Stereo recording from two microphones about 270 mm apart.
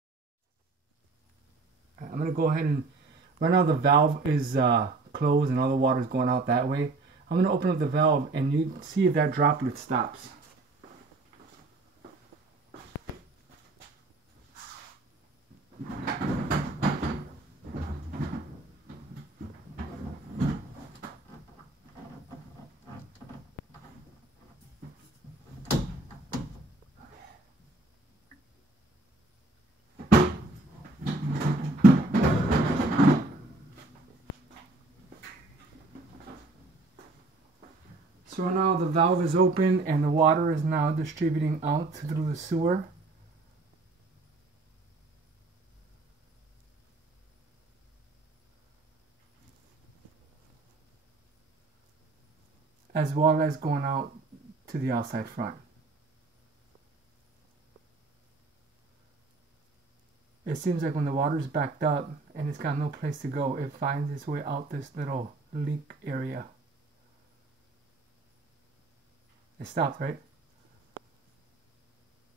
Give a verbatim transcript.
I'm going to go ahead and, right now the valve is uh, closed and all the water is going out that way. I'm going to open up the valve and you see if that droplet stops. So now the valve is open and the water is now distributing out through the sewer. As well as going out to the outside front. It seems like when the water is backed up and it's got no place to go, it finds its way out this little leak area. It stopped, right?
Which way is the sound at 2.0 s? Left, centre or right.
Right.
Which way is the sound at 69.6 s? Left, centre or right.
Right.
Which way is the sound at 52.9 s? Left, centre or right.
Right.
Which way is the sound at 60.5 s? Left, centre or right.
Right.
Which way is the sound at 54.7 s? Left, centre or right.
Right.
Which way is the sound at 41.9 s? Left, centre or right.
Right.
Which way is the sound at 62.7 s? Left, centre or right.
Right.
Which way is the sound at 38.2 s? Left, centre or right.
Right.